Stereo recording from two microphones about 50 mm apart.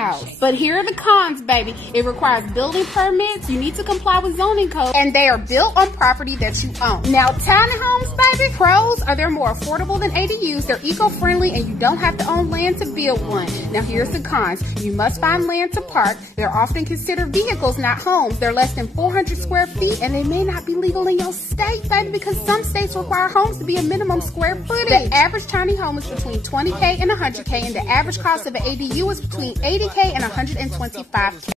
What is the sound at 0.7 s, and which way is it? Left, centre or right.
A woman's voice, left.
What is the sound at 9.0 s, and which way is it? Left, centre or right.
Speech, left.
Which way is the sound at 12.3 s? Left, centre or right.
Left.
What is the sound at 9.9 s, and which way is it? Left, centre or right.
Speech, left.